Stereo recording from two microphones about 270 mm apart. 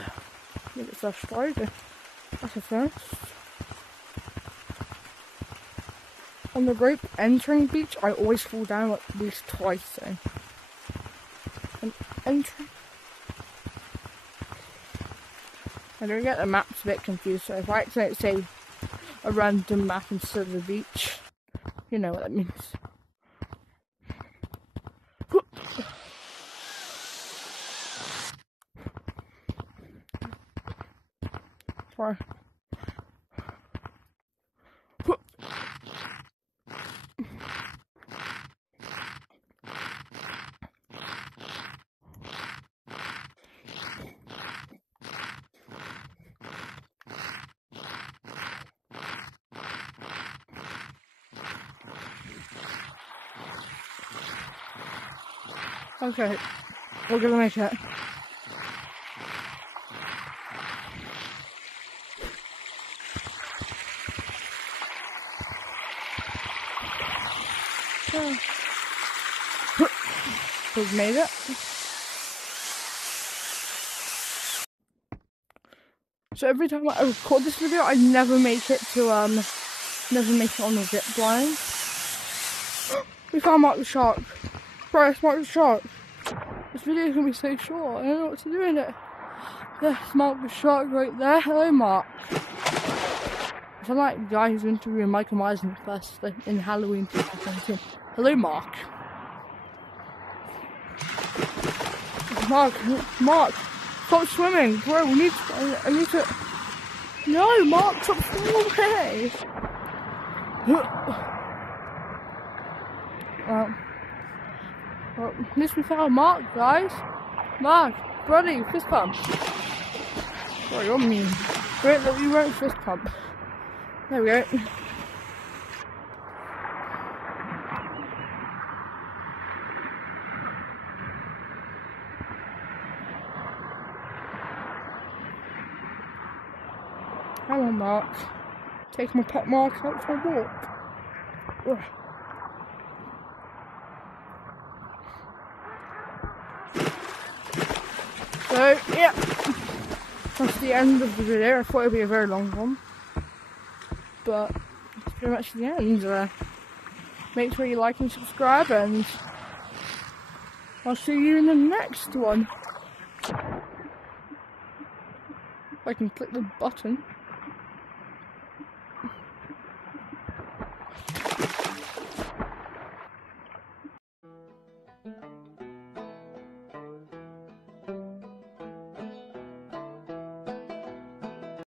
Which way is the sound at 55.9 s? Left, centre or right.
Centre.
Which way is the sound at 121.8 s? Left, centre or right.
Centre.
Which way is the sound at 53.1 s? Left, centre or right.
Centre.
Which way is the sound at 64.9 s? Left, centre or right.
Centre.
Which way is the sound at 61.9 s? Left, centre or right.
Left.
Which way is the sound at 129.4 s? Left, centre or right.
Right.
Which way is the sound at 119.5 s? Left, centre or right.
Right.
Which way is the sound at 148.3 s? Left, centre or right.
Centre.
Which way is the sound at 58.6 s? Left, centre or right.
Centre.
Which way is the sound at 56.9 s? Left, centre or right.
Centre.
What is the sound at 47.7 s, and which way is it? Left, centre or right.
Scrape, centre.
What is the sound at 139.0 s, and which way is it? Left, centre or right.
Speech, centre.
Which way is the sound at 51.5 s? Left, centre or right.
Centre.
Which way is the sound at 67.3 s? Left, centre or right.
Left.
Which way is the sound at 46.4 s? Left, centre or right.
Centre.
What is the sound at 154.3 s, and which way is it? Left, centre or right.
Speech, centre.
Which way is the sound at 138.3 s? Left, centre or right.
Left.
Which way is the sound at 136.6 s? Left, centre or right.
Centre.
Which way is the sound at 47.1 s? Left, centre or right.
Centre.